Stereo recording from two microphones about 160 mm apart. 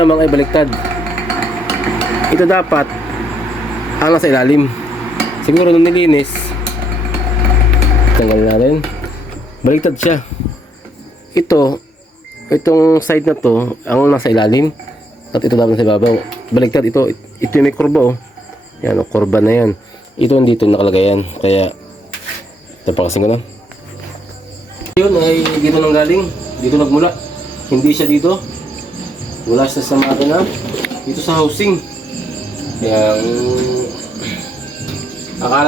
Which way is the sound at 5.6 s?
35° left (ahead or behind).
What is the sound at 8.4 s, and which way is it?
Speech, 70° left (ahead or behind).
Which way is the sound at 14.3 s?
25° left (ahead or behind).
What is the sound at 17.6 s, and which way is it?
Speech, 5° left (ahead or behind).